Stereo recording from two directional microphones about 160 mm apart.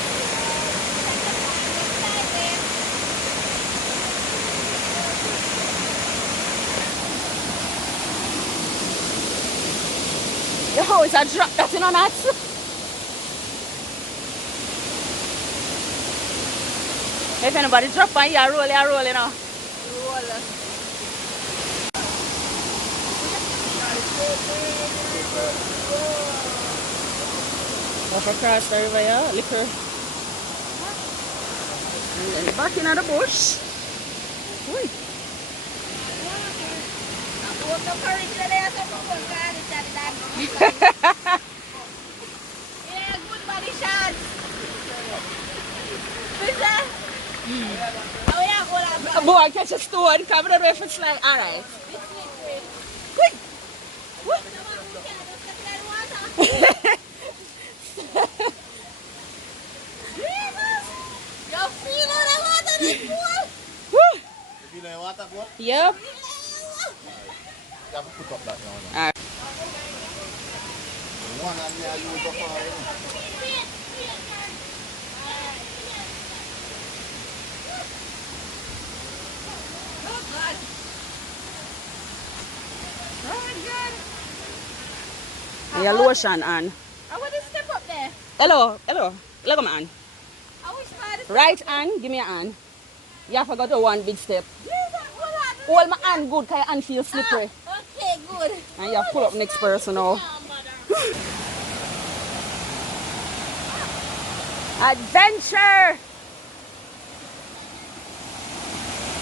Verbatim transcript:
然后下去，要去到哪去？没看到把你这翻一下热俩热的呢？热了。Off across the river, yeah, liquor. And then back in the bush. Ui. Yeah, good body shots. Oh yeah, hold on. Boy, catch a stone, come the way for slide. All right. Quick. What? You feel the water in the pool? You feel the water pool? Yep. You have to put up that now. Alright. One and the other you go for it. Oh God. Oh God. Yeah, lotion on. I want to step up there. Hello, hello. Look at my hand. I wish I had a right hand, give me a hand. You have to go to one big step. Hold my hand good because your hand feels slippery. Ah, okay, good. And you have to pull up next person now. Adventure!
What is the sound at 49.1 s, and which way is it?
Speech, 35° right (ahead or behind).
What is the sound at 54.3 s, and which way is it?
Waterfall, 40° right (ahead or behind).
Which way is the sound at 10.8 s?
5° left (ahead or behind).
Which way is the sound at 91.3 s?
40° right (ahead or behind).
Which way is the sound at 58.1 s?
45° right (ahead or behind).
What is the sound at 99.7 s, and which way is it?
Speech, 20° right (ahead or behind).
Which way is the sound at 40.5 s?
5° right (ahead or behind).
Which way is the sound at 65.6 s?
40° right (ahead or behind).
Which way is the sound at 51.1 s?
30° right (ahead or behind).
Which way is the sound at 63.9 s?
40° right (ahead or behind).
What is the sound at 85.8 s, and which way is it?
Speech, 20° left (ahead or behind).